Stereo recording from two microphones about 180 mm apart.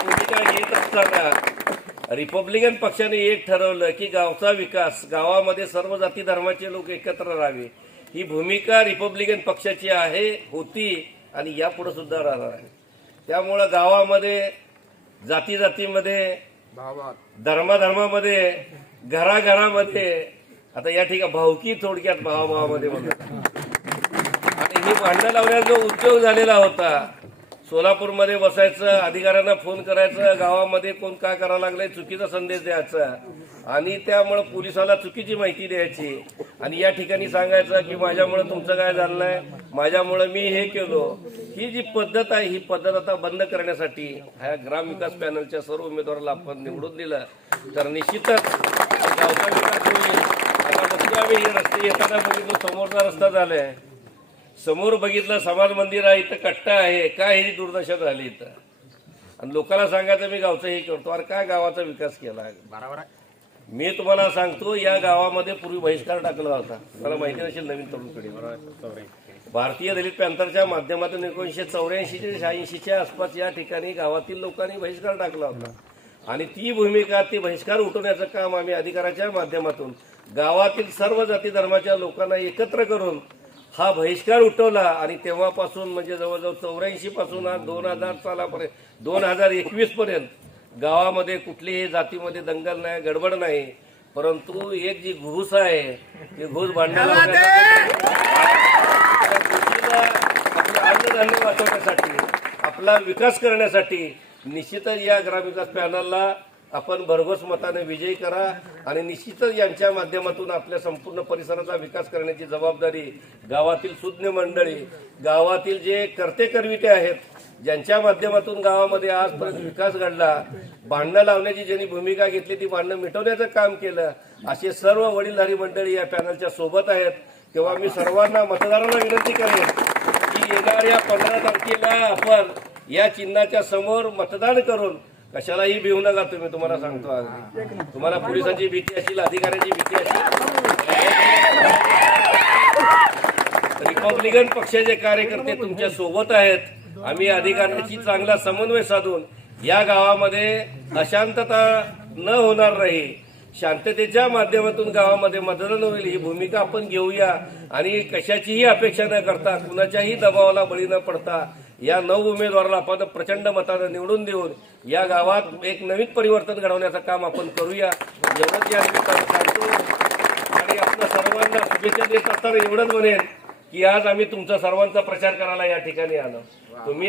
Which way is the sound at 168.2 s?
60° left (ahead or behind).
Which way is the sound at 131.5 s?
40° left (ahead or behind).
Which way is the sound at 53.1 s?
10° left (ahead or behind).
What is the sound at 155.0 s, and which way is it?
A man's voice, 10° left (ahead or behind).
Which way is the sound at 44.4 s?
Centre (ahead or behind).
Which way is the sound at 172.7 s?
10° left (ahead or behind).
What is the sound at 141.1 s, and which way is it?
Run, 65° left (ahead or behind).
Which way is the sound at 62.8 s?
10° right (ahead or behind).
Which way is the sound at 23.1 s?
45° left (ahead or behind).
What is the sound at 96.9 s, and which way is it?
Speech, 60° left (ahead or behind).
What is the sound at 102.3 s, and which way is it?
A man's voice, 15° left (ahead or behind).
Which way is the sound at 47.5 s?
55° left (ahead or behind).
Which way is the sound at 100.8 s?
15° left (ahead or behind).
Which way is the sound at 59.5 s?
10° left (ahead or behind).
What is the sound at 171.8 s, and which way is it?
A man's voice, 45° left (ahead or behind).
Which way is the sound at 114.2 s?
10° left (ahead or behind).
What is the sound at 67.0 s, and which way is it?
A man's voice, 15° left (ahead or behind).